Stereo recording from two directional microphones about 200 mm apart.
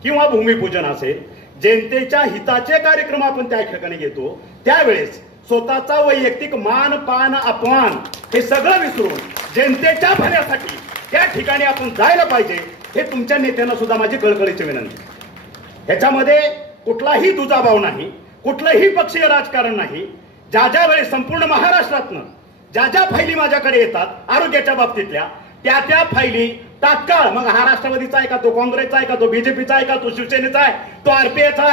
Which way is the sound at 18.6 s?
60° left (ahead or behind).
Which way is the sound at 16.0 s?
55° left (ahead or behind).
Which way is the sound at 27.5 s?
60° left (ahead or behind).